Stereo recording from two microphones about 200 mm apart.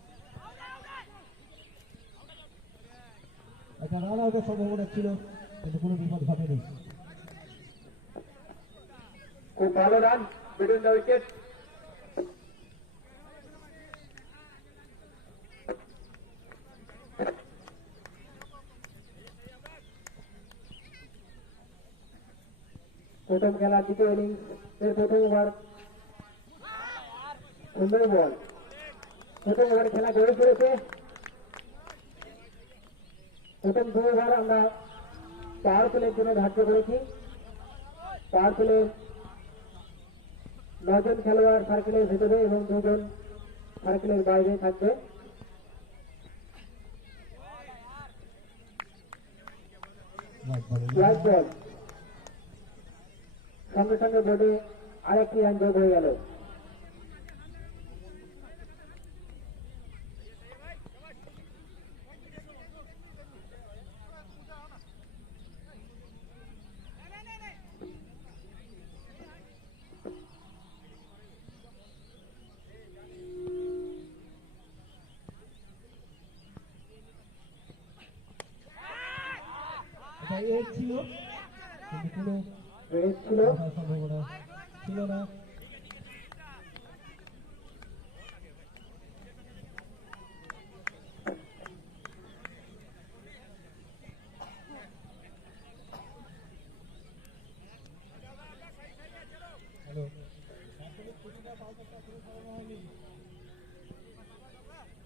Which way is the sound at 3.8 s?
30° right (ahead or behind).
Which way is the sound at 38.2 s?
50° left (ahead or behind).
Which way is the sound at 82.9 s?
50° left (ahead or behind).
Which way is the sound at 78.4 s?
5° left (ahead or behind).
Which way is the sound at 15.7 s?
50° left (ahead or behind).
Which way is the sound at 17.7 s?
15° left (ahead or behind).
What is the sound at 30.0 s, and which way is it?
A man's voice, 55° left (ahead or behind).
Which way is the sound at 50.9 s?
45° left (ahead or behind).